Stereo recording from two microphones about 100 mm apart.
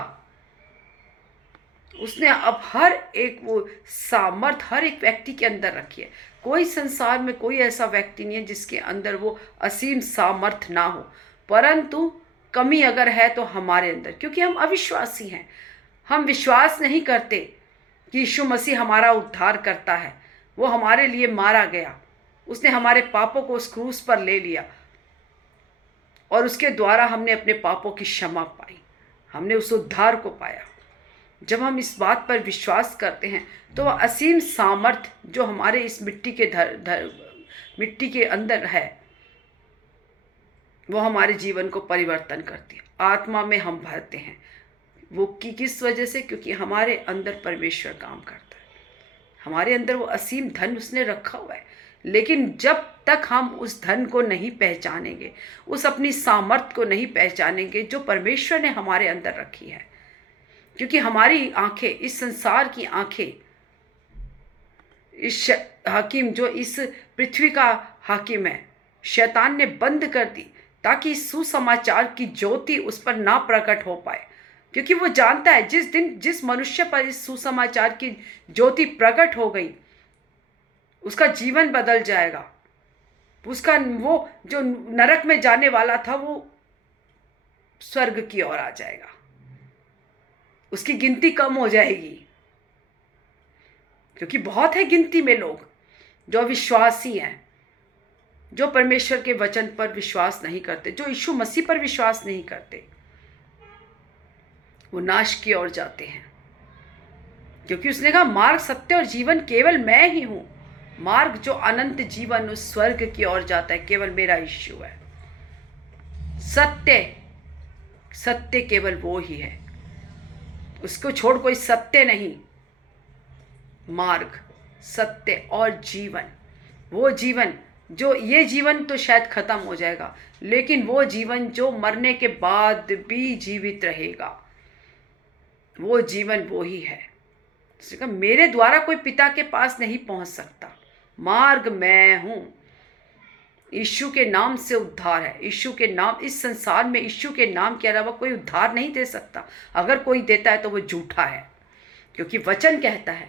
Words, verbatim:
उसने अब हर एक वो सामर्थ हर एक व्यक्ति के अंदर रखी है। कोई संसार में कोई ऐसा व्यक्ति नहीं है जिसके अंदर वो असीम सामर्थ ना हो, परंतु कमी अगर है तो हमारे अंदर, क्योंकि हम अविश्वासी हैं। हम विश्वास नहीं करते कि यीशु मसीह हमारा उद्धार करता है। वो हमारे लिए मारा गया, उसने हमारे पापों को उस क्रूस पर ले लिया और उसके द्वारा हमने अपने पापों की क्षमा पाई, हमने उस उद्धार को पाया। जब हम इस बात पर विश्वास करते हैं तो वह असीम सामर्थ जो हमारे इस मिट्टी के धर, धर मिट्टी के अंदर है वो हमारे जीवन को परिवर्तन करती है। आत्मा में हम भरते हैं वो कि किस वजह से? क्योंकि हमारे अंदर परमेश्वर काम करता है, हमारे अंदर वो असीम धन उसने रखा हुआ है। लेकिन जब तक हम उस धन को नहीं पहचानेंगे, उस अपनी सामर्थ को नहीं पहचानेंगे जो परमेश्वर ने हमारे अंदर रखी है, क्योंकि हमारी आंखें, इस संसार की आंखें, इस हाकिम जो इस पृथ्वी का हाकिम है, शैतान ने बंद कर दी ताकि सुसमाचार की ज्योति उस पर ना प्रकट हो पाए, क्योंकि वो जानता है जिस दिन जिस मनुष्य पर इस सुसमाचार की ज्योति प्रकट हो गई उसका जीवन बदल जाएगा। उसका वो जो नरक में जाने वाला था वो स्वर्ग की ओर आ जाएगा, उसकी गिनती कम हो जाएगी, क्योंकि बहुत है गिनती में लोग जो विश्वासी हैं, जो परमेश्वर के वचन पर विश्वास नहीं करते, जो यीशु मसीह पर विश्वास नहीं करते, वो नाश की ओर जाते हैं। क्योंकि उसने कहा मार्ग, सत्य और जीवन केवल मैं ही हूं। मार्ग जो अनंत जीवन उस स्वर्ग की ओर जाता है केवल मेरा यीशु है। सत्य सत्य केवल वो ही है, उसको छोड़ कोई सत्य नहीं। मार्ग, सत्य और जीवन, वो जीवन जो, ये जीवन तो शायद खत्म हो जाएगा, लेकिन वो जीवन जो मरने के बाद भी जीवित रहेगा, वो जीवन वो ही है। उसने कहा मेरे द्वारा कोई पिता के पास नहीं पहुंच सकता, मार्ग मैं हूं। यीशु के नाम से उद्धार है। यीशु के नाम, इस संसार में यीशु के नाम के अलावा कोई उद्धार नहीं दे सकता। अगर कोई देता है तो वो झूठा है, क्योंकि वचन कहता है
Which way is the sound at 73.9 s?
30° right (ahead or behind).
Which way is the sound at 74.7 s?
40° left (ahead or behind).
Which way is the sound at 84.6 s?
40° left (ahead or behind).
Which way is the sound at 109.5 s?
35° left (ahead or behind).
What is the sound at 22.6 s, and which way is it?
Speech, 40° left (ahead or behind).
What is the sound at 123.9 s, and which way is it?
Speech, 45° left (ahead or behind).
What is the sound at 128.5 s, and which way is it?
Speech, 40° left (ahead or behind).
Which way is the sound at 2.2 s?
40° left (ahead or behind).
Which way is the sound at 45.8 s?
45° left (ahead or behind).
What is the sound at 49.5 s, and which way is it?
A woman's voice, 35° left (ahead or behind).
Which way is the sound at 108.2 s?
35° left (ahead or behind).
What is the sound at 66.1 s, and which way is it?
A woman's voice, 35° left (ahead or behind).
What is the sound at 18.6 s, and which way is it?
Speech, 40° left (ahead or behind).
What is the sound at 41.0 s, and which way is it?
Speech, 40° left (ahead or behind).